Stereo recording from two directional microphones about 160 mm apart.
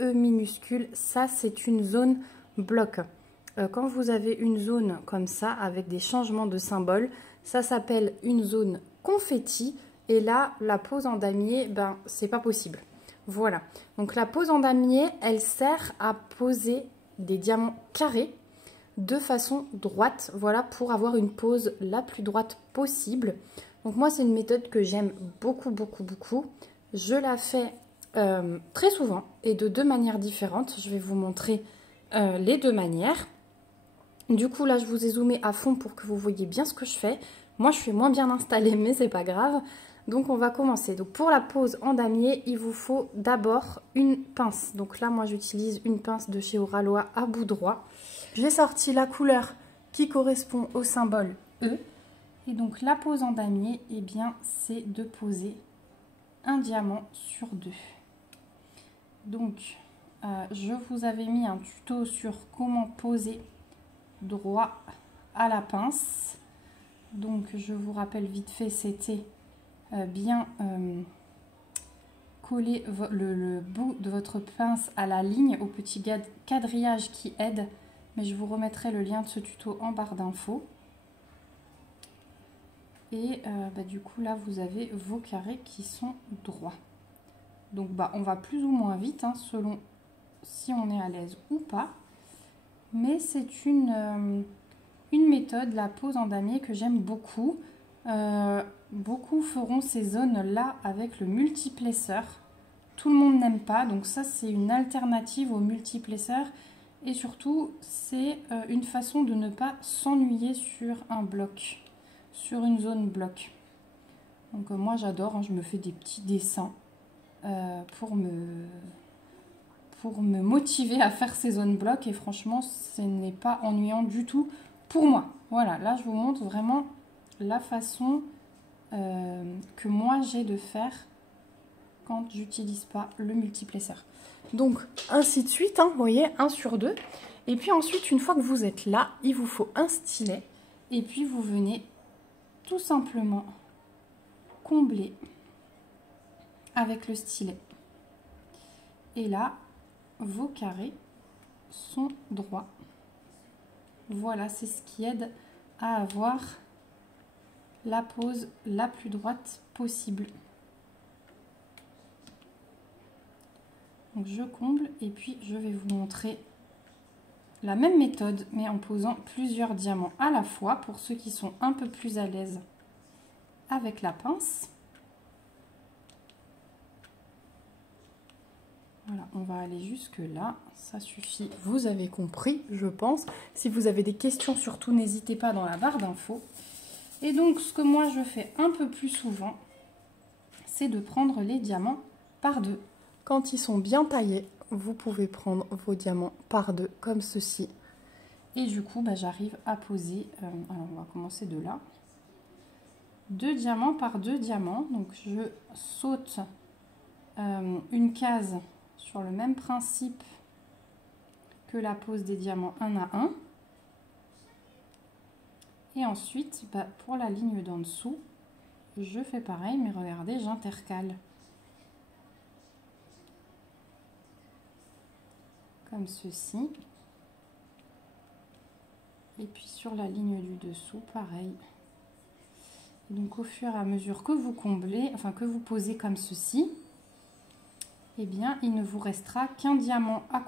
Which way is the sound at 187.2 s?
40° left (ahead or behind).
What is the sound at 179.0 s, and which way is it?
A woman's voice, 25° left (ahead or behind).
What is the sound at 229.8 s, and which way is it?
Speech, 30° left (ahead or behind).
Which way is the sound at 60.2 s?
30° left (ahead or behind).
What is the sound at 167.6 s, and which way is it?
Speech, 25° left (ahead or behind).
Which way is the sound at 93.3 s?
30° left (ahead or behind).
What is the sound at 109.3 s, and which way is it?
A woman's voice, 30° left (ahead or behind).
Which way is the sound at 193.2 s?
25° left (ahead or behind).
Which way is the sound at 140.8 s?
30° left (ahead or behind).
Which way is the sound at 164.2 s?
30° left (ahead or behind).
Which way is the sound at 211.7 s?
30° left (ahead or behind).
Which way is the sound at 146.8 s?
25° left (ahead or behind).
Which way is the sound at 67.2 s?
30° left (ahead or behind).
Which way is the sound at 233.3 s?
25° left (ahead or behind).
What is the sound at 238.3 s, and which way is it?
Speech, 25° left (ahead or behind).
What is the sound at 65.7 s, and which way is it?
Speech, 30° left (ahead or behind).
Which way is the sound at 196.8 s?
20° left (ahead or behind).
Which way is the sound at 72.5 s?
30° left (ahead or behind).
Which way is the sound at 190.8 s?
35° left (ahead or behind).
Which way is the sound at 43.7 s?
20° left (ahead or behind).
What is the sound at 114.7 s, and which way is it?
A woman's voice, 30° left (ahead or behind).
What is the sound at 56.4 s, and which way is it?
A woman's voice, 30° left (ahead or behind).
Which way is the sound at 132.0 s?
25° left (ahead or behind).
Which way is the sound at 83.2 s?
30° left (ahead or behind).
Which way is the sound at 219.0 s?
30° left (ahead or behind).